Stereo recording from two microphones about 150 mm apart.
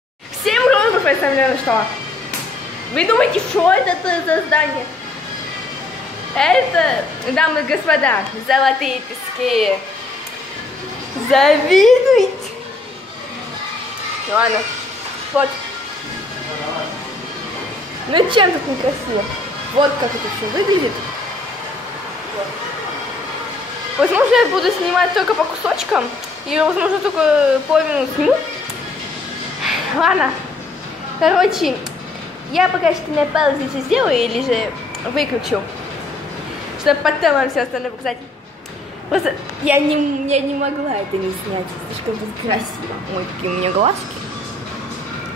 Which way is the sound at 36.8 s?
Centre (ahead or behind).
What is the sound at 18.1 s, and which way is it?
A woman's voice, 35° right (ahead or behind).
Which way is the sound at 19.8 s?
35° right (ahead or behind).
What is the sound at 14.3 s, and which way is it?
Speech, 10° right (ahead or behind).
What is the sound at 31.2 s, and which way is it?
Speech, 5° right (ahead or behind).